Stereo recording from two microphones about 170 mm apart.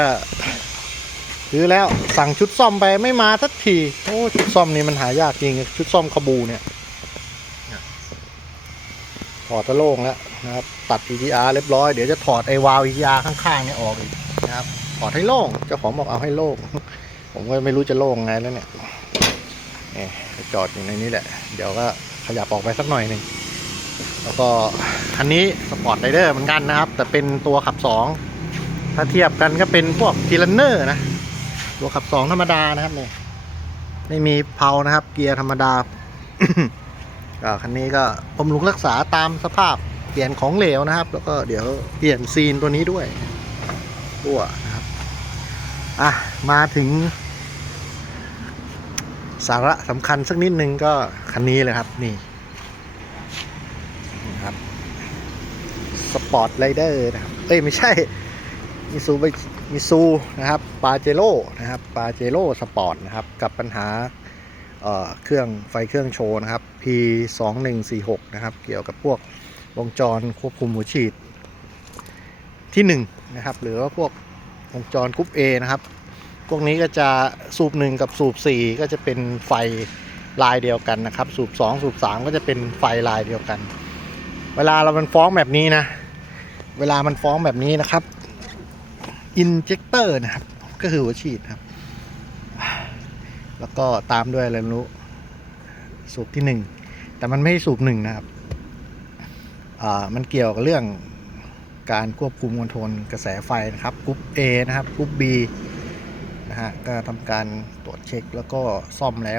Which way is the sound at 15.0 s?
5° left (ahead or behind).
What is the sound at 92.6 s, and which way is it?
Dog, 10° left (ahead or behind).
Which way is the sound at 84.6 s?
10° left (ahead or behind).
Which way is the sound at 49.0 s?
15° left (ahead or behind).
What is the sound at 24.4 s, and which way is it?
Speech, 5° left (ahead or behind).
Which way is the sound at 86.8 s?
5° right (ahead or behind).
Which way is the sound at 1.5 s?
10° left (ahead or behind).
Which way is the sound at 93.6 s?
Centre (ahead or behind).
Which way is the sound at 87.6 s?
10° right (ahead or behind).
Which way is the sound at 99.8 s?
10° left (ahead or behind).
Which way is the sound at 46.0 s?
15° left (ahead or behind).